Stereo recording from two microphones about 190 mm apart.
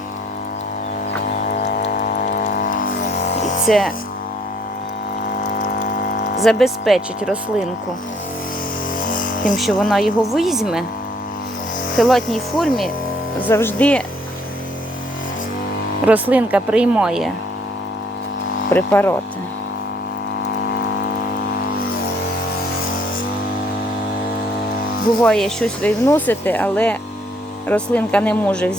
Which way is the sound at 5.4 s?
40° left (ahead or behind).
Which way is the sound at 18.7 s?
10° left (ahead or behind).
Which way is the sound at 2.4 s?
45° left (ahead or behind).